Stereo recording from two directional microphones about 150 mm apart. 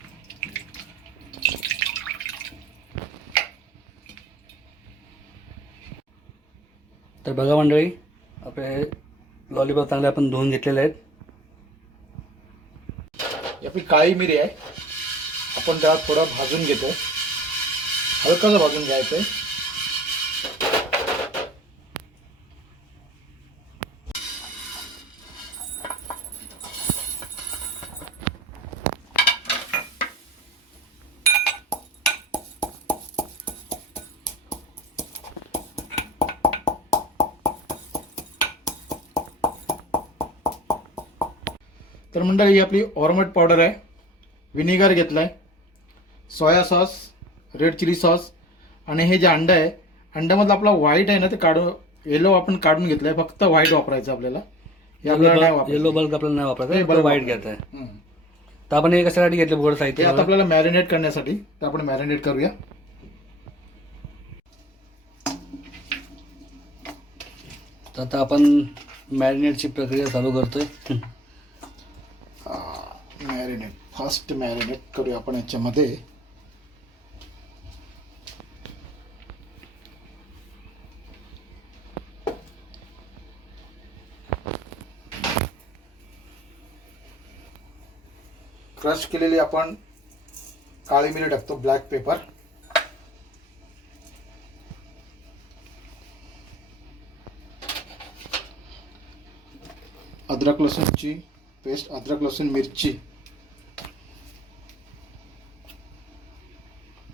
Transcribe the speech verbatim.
तर बघा मंडळी, आपले लॉलीपॉप चांगले आपण धुवून घेतलेले आहेत. आपली काळी मिरी आहे, आपण त्याला थोडा भाजून घेतो, हलकासा भाजून घ्यायचं आहे. तर मंडळी, ही आपली ऑरमट पावडर आहे, विनेगर घेतला आहे, soya sauce, red chilli sauce आणि हे जे अंडं आहे, अंड्यामधलं आपला व्हाईट आहे ना ते काढून, येलो आपण काढून घेतलं आहे. फक्त व्हाईट वापरायचं आपल्याला, येलो बल्ब आपल्याला नाही वापरायचं, बल्ब व्हाईट घ्यायचं आहे. तर आपण हे कशासाठी घेतलं गोड साहित्य? आता आपल्याला मॅरिनेट करण्यासाठी, तर आपण मॅरिनेट करूया. तर आता आपण मॅरिनेटची प्रक्रिया चालू करतोय. मॅरिनेट फास्ट मॅरिनेट करूया आपण याच्यामध्ये. क्रश केलेली आपण काळी मिरी टाकतो, ब्लॅक पेपर. अद्रक लसूणची पेस्ट, अद्रक लसूण मिरची,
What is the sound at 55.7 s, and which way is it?
A man's voice, 10° left (ahead or behind).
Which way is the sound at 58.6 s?
5° left (ahead or behind).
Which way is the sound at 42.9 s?
65° left (ahead or behind).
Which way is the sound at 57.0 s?
10° left (ahead or behind).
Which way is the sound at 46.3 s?
80° left.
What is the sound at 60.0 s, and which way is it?
Speech, 90° left.